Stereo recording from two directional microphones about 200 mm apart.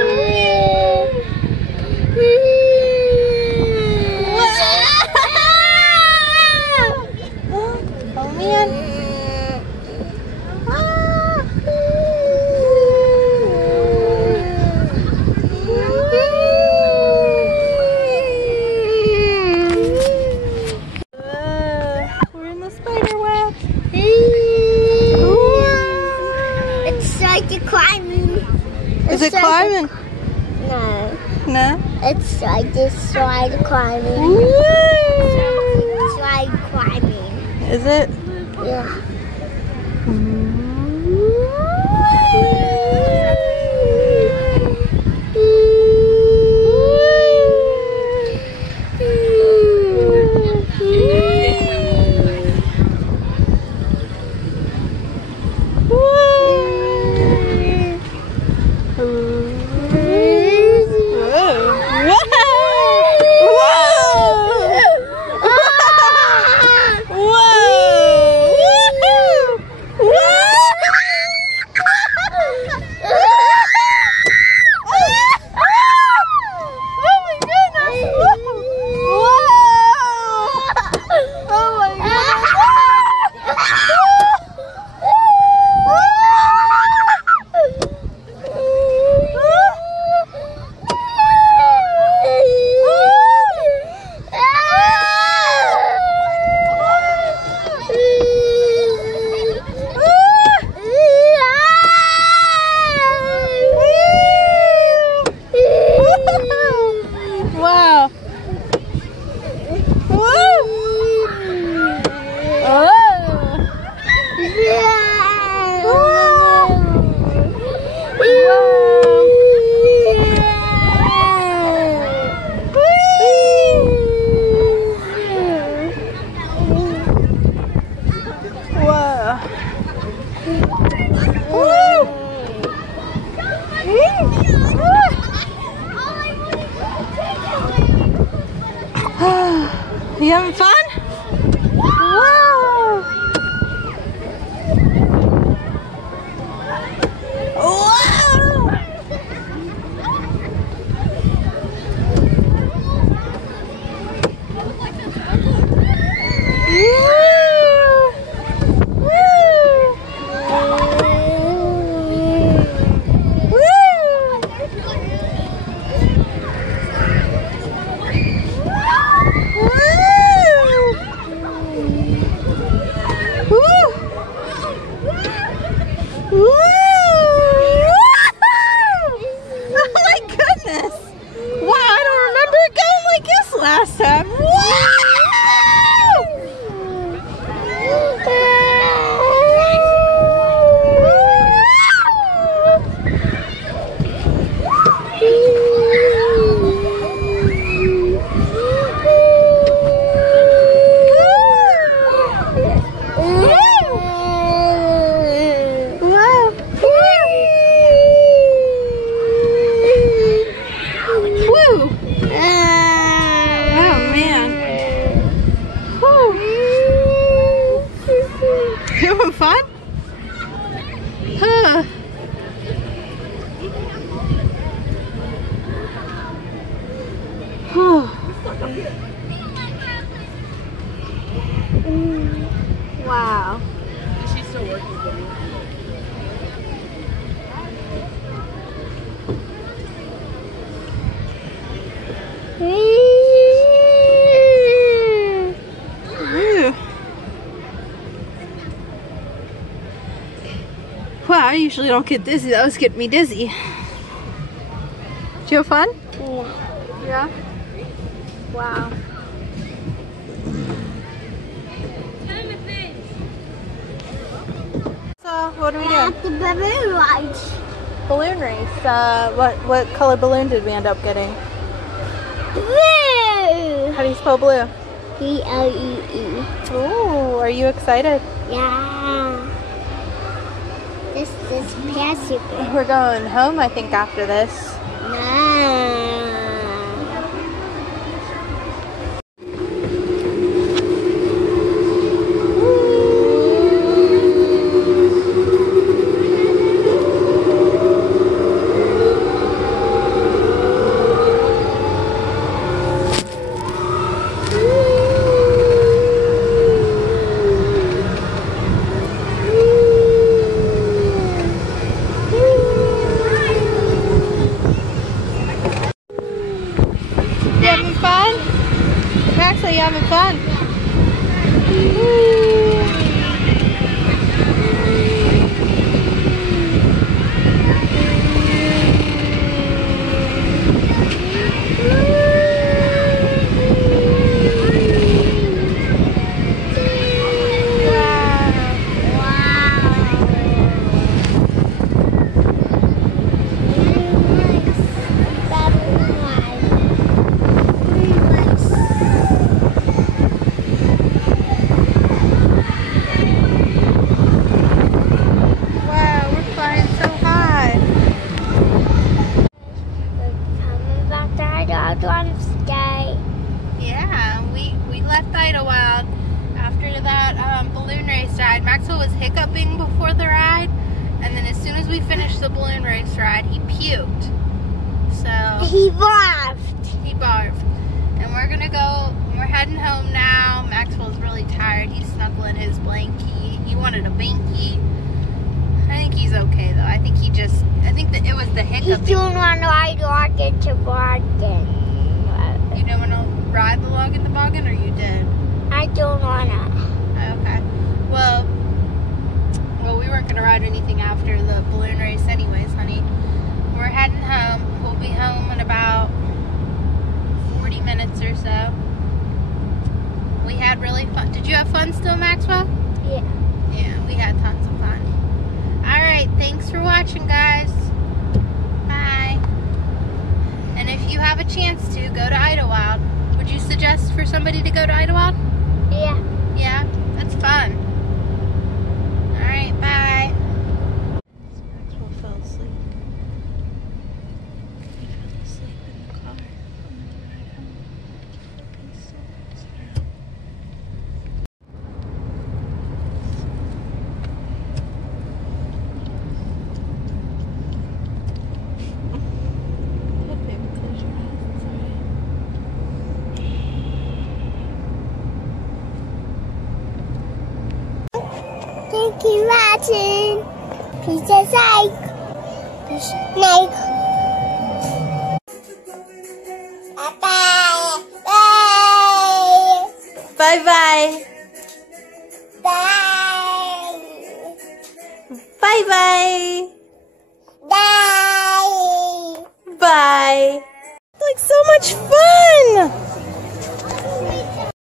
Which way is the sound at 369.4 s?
40° right (ahead or behind).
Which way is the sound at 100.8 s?
Centre (ahead or behind).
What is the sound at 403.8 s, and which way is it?
Speech, 50° right (ahead or behind).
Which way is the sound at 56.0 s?
30° left (ahead or behind).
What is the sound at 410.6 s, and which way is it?
Speech, 50° right (ahead or behind).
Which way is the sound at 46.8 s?
30° left (ahead or behind).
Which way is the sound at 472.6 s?
5° right (ahead or behind).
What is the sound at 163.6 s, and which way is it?
Cat, 45° left (ahead or behind).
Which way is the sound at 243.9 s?
45° left (ahead or behind).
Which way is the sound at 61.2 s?
35° left (ahead or behind).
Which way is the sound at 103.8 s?
40° left (ahead or behind).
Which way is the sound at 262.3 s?
45° right (ahead or behind).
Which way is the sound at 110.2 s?
25° left (ahead or behind).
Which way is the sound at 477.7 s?
Centre (ahead or behind).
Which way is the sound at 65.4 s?
25° left (ahead or behind).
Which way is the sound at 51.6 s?
25° left (ahead or behind).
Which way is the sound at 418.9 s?
55° right (ahead or behind).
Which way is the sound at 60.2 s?
55° left (ahead or behind).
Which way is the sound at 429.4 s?
50° right (ahead or behind).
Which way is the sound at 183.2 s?
35° left (ahead or behind).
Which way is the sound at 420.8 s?
50° right (ahead or behind).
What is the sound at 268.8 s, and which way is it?
Speech, 5° left (ahead or behind).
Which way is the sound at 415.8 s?
45° right (ahead or behind).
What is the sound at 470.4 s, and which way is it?
Music, 5° left (ahead or behind).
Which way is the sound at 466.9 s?
Centre (ahead or behind).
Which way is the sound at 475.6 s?
5° left (ahead or behind).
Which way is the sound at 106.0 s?
30° left (ahead or behind).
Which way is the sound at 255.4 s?
20° left (ahead or behind).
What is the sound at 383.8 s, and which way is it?
Speech, 40° right (ahead or behind).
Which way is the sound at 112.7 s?
20° left (ahead or behind).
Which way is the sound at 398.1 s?
50° right (ahead or behind).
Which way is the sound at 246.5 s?
40° left (ahead or behind).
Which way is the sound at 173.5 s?
20° left (ahead or behind).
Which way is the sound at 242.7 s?
30° left (ahead or behind).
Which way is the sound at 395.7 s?
10° left (ahead or behind).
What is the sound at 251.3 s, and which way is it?
Speech, 35° left (ahead or behind).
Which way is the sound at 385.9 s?
45° right (ahead or behind).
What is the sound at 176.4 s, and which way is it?
Cat, 35° left (ahead or behind).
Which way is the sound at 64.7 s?
40° left (ahead or behind).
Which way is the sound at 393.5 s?
45° right (ahead or behind).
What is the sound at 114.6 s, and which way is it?
Baby cry, 20° left (ahead or behind).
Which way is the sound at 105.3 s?
Centre (ahead or behind).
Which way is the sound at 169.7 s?
45° left (ahead or behind).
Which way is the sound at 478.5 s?
10° left (ahead or behind).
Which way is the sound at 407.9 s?
55° right (ahead or behind).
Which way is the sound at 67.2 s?
30° left (ahead or behind).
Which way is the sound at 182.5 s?
25° left (ahead or behind).